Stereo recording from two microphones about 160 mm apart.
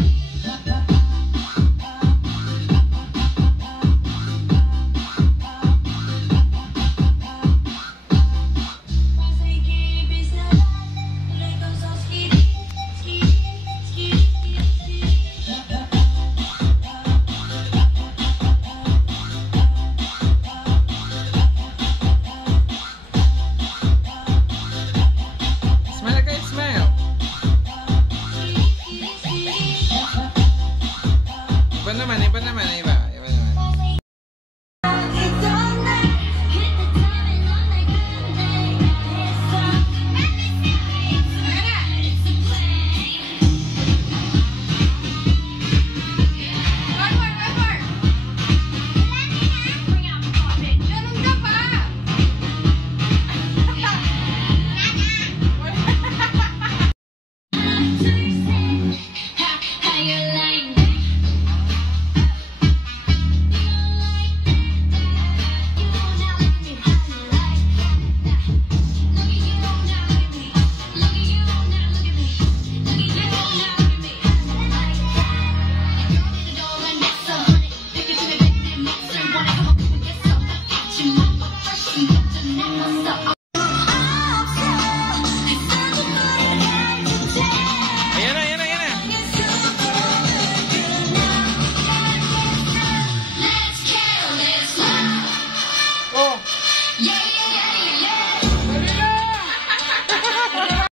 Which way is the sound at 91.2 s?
30° left (ahead or behind).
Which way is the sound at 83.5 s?
25° left (ahead or behind).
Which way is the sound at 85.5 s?
30° left (ahead or behind).